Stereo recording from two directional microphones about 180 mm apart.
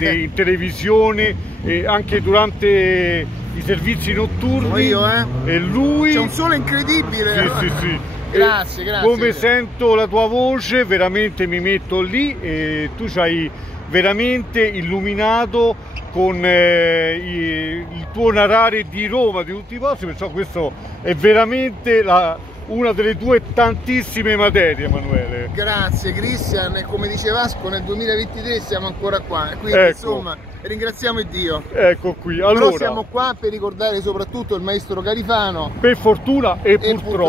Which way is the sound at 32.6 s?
15° right (ahead or behind).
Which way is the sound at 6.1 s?
15° right (ahead or behind).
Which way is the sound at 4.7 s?
15° right (ahead or behind).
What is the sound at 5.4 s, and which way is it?
Speech, 10° left (ahead or behind).